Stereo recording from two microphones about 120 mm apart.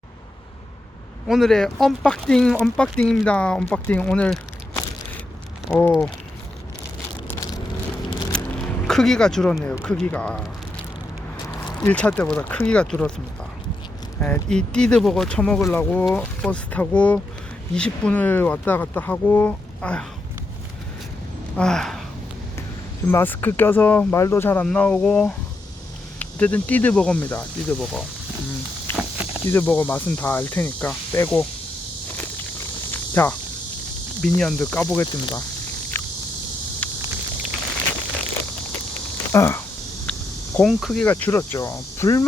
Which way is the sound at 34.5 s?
20° left (ahead or behind).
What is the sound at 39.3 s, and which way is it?
Speech, 20° left (ahead or behind).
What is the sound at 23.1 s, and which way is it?
Speech, 20° left (ahead or behind).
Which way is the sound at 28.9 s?
15° left (ahead or behind).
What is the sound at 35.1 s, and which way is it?
Speech, 40° left (ahead or behind).